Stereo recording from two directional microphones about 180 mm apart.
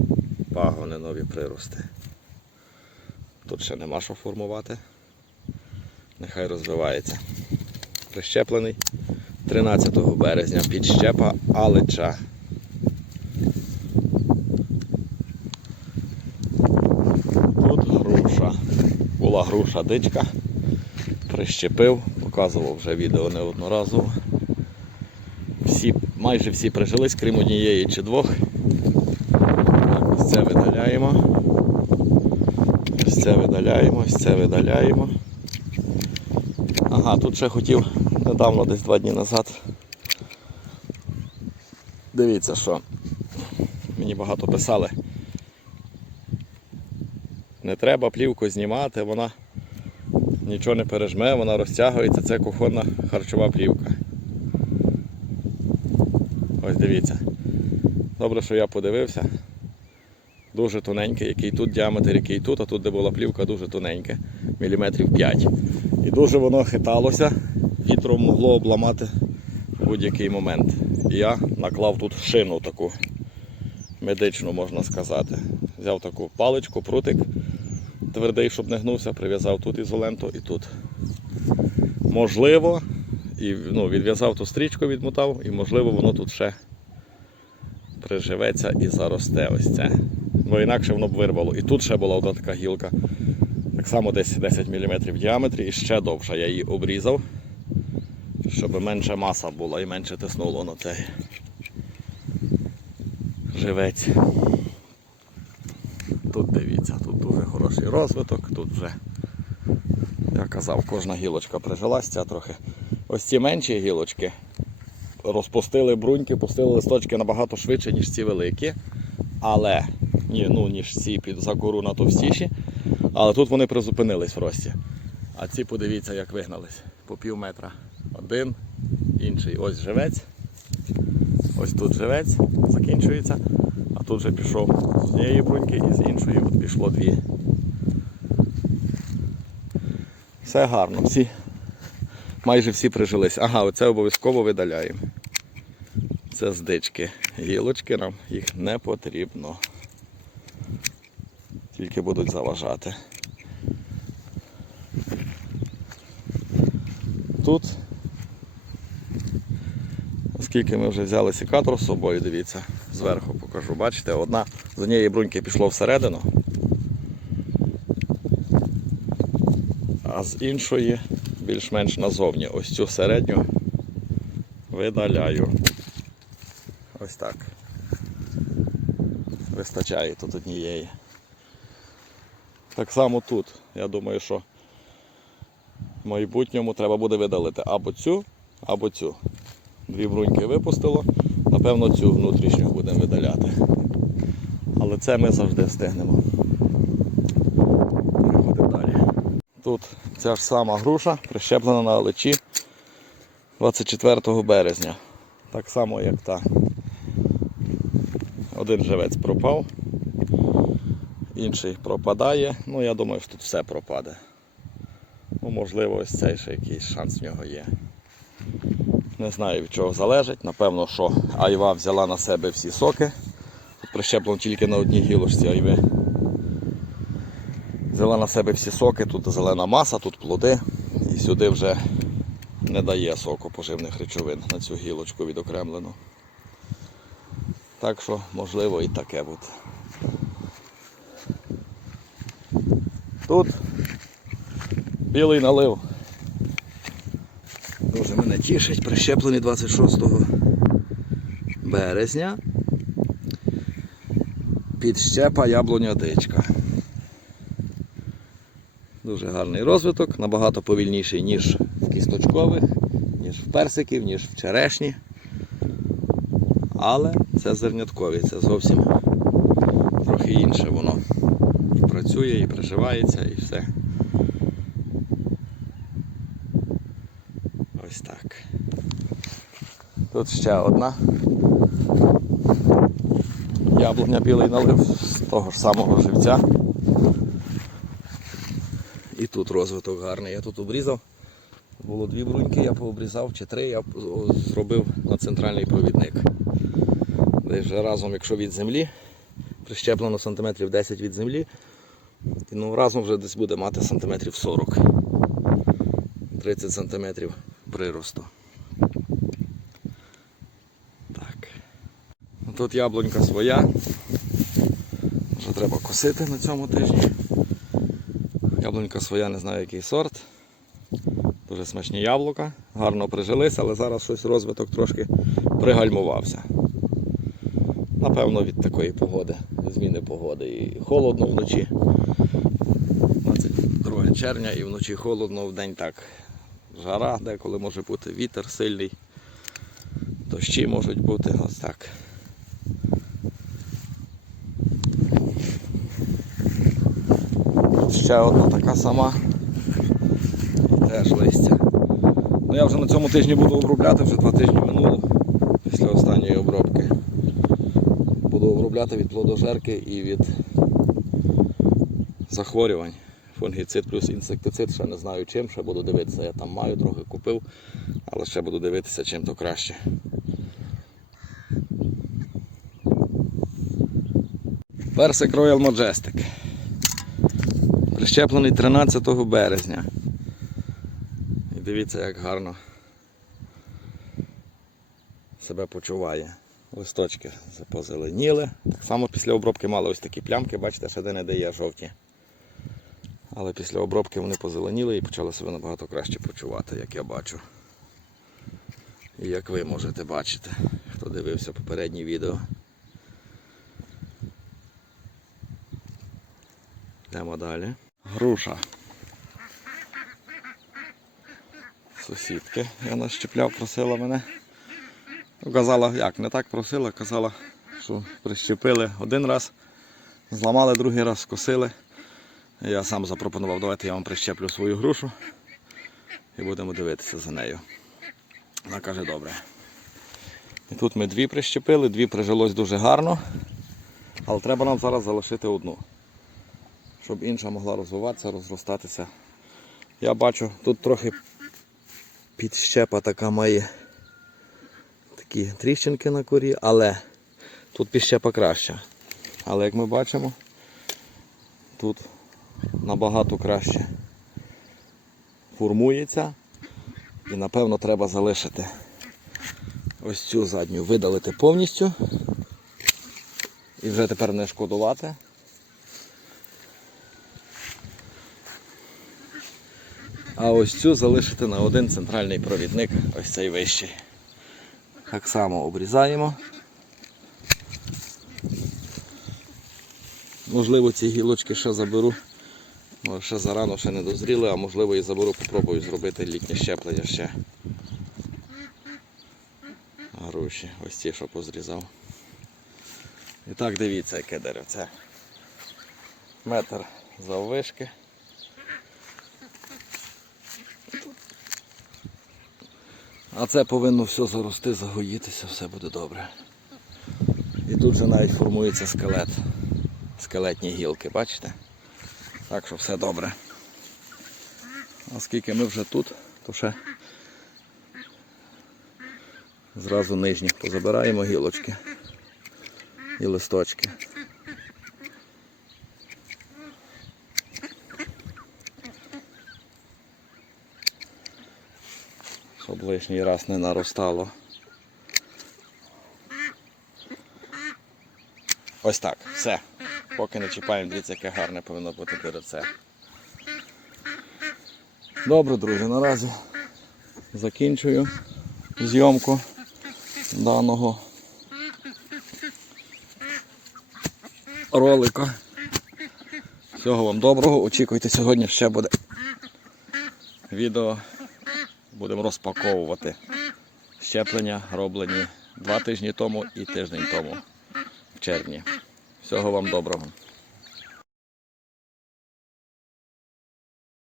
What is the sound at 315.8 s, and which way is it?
Speech, 15° right (ahead or behind).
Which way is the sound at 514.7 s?
15° right (ahead or behind).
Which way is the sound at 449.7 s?
20° right (ahead or behind).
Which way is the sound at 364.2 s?
15° left (ahead or behind).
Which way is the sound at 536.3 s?
5° left (ahead or behind).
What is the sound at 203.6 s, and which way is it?
Speech, centre (ahead or behind).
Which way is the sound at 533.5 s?
15° left (ahead or behind).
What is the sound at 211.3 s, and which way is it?
Speech, 10° left (ahead or behind).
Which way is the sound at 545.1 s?
10° right (ahead or behind).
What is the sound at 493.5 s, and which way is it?
Speech, 5° right (ahead or behind).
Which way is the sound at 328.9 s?
25° left (ahead or behind).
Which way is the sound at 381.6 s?
5° left (ahead or behind).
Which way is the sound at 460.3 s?
20° right (ahead or behind).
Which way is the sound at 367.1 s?
5° left (ahead or behind).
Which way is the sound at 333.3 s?
5° left (ahead or behind).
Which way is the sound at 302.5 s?
15° right (ahead or behind).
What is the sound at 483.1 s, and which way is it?
Speech, centre (ahead or behind).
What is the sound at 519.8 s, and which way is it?
Speech, 15° left (ahead or behind).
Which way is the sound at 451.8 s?
15° left (ahead or behind).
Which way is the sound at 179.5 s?
15° right (ahead or behind).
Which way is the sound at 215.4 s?
5° left (ahead or behind).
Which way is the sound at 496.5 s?
10° left (ahead or behind).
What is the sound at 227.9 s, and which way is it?
Speech, 10° left (ahead or behind).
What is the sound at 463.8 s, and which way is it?
Speech, 10° right (ahead or behind).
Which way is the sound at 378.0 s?
5° left (ahead or behind).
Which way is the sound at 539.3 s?
5° right (ahead or behind).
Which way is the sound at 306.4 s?
Centre (ahead or behind).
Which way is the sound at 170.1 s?
5° left (ahead or behind).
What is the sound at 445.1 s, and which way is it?
Speech, 15° left (ahead or behind).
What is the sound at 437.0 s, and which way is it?
Speech, 15° left (ahead or behind).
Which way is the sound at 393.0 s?
5° right (ahead or behind).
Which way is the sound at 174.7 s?
Centre (ahead or behind).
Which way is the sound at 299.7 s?
Centre (ahead or behind).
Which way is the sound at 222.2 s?
10° left (ahead or behind).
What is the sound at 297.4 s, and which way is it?
Speech, 5° right (ahead or behind).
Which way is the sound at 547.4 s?
35° left (ahead or behind).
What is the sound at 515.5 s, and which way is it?
Speech, centre (ahead or behind).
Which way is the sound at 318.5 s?
Centre (ahead or behind).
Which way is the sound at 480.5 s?
40° right (ahead or behind).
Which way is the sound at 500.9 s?
55° right (ahead or behind).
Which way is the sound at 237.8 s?
Centre (ahead or behind).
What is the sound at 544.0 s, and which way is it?
Duck, 10° right (ahead or behind).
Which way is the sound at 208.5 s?
5° left (ahead or behind).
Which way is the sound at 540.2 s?
Centre (ahead or behind).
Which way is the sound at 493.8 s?
5° left (ahead or behind).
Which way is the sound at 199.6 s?
10° right (ahead or behind).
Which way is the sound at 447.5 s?
5° left (ahead or behind).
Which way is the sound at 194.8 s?
5° right (ahead or behind).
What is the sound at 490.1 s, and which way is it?
Speech, centre (ahead or behind).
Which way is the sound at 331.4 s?
5° left (ahead or behind).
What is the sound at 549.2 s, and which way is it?
Speech, 10° right (ahead or behind).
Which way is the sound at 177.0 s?
15° right (ahead or behind).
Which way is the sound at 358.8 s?
15° left (ahead or behind).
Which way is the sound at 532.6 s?
35° left (ahead or behind).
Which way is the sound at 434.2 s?
15° left (ahead or behind).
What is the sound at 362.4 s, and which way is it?
Speech, centre (ahead or behind).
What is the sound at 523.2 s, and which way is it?
Speech, 15° left (ahead or behind).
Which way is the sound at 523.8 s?
5° right (ahead or behind).